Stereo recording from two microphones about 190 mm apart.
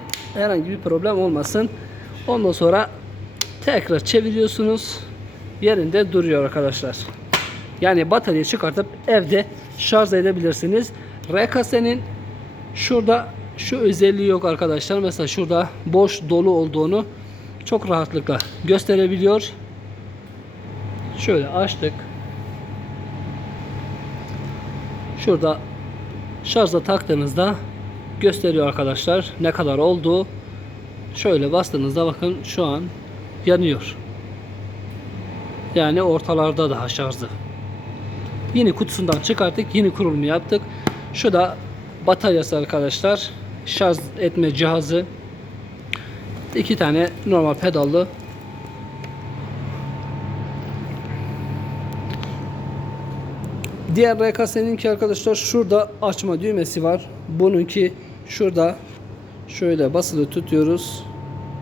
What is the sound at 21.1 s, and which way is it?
Speech, centre (ahead or behind).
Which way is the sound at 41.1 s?
Centre (ahead or behind).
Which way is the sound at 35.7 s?
Centre (ahead or behind).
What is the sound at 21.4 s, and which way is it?
Speech, 10° left (ahead or behind).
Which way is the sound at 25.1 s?
10° right (ahead or behind).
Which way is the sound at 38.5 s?
10° right (ahead or behind).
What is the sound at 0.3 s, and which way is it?
A man's voice, 15° right (ahead or behind).